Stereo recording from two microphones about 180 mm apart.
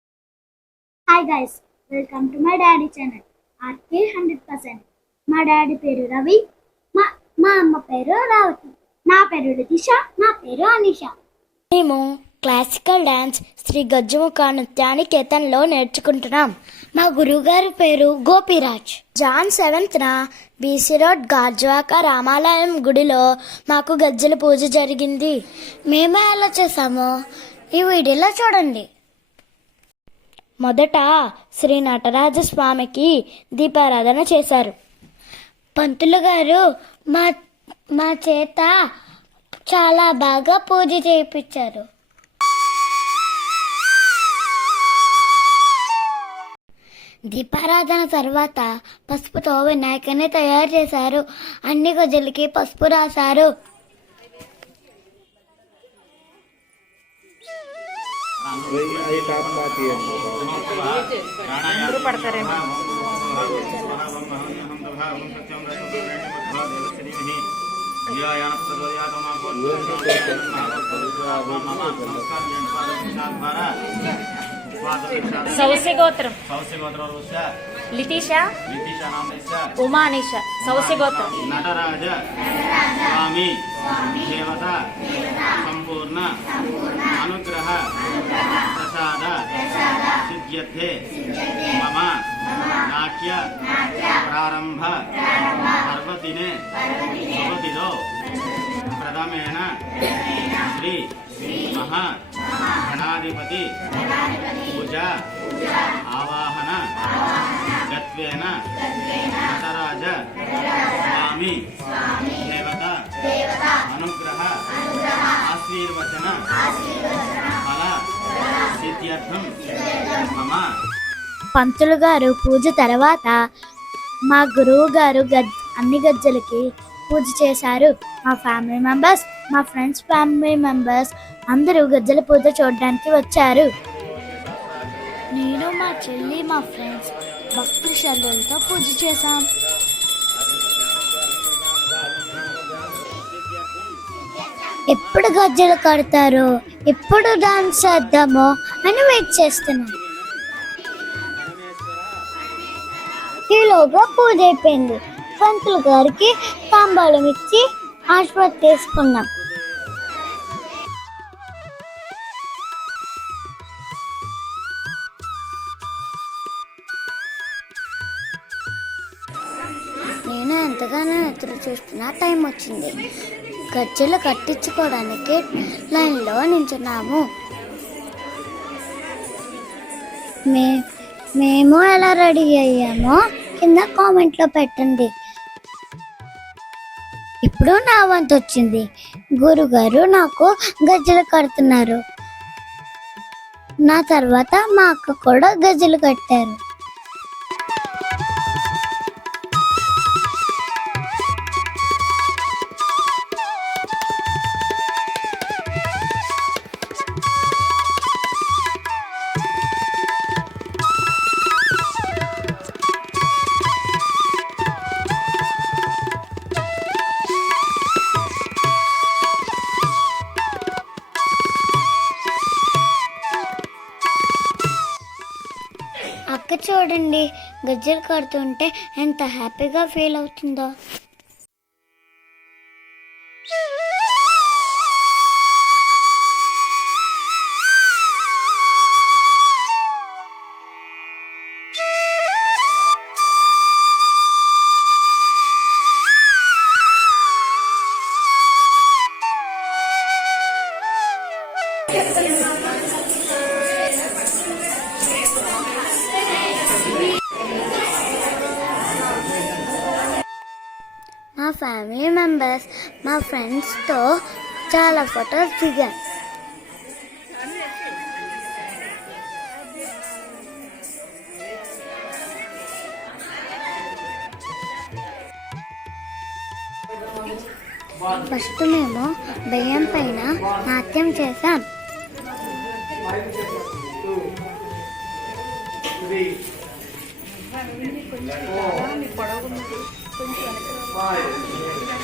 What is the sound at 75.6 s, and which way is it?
Speech, centre (ahead or behind).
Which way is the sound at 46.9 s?
35° left (ahead or behind).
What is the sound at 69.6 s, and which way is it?
Speech, centre (ahead or behind).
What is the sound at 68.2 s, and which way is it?
Speech, centre (ahead or behind).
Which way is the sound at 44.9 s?
Centre (ahead or behind).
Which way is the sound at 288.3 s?
Centre (ahead or behind).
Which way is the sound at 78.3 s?
Centre (ahead or behind).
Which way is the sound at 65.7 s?
Centre (ahead or behind).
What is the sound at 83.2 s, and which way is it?
Speech, centre (ahead or behind).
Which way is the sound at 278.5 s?
Centre (ahead or behind).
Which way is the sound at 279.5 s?
15° left (ahead or behind).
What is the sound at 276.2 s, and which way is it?
Music, centre (ahead or behind).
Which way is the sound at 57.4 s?
Centre (ahead or behind).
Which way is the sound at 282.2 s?
Centre (ahead or behind).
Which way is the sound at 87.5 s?
Centre (ahead or behind).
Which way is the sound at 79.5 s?
Centre (ahead or behind).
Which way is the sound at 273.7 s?
Centre (ahead or behind).